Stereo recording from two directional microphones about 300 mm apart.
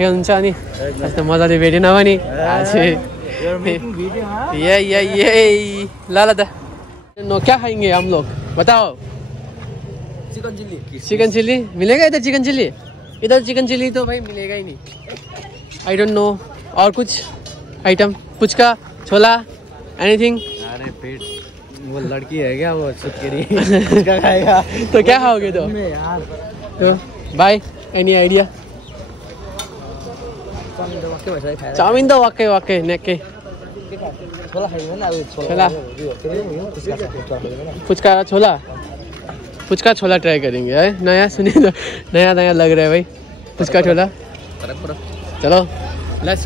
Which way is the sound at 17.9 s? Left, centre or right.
Centre.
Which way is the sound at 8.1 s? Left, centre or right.
Left.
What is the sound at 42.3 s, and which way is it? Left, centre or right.
Speech, left.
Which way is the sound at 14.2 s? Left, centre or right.
Centre.